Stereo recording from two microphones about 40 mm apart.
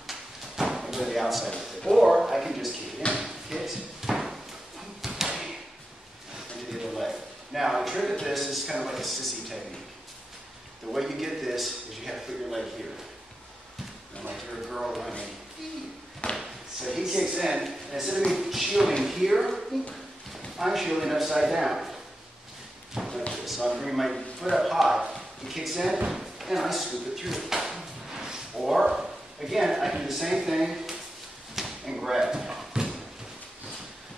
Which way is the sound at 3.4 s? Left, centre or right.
Centre.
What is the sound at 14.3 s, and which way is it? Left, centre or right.
Speech, centre.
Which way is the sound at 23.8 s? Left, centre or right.
Centre.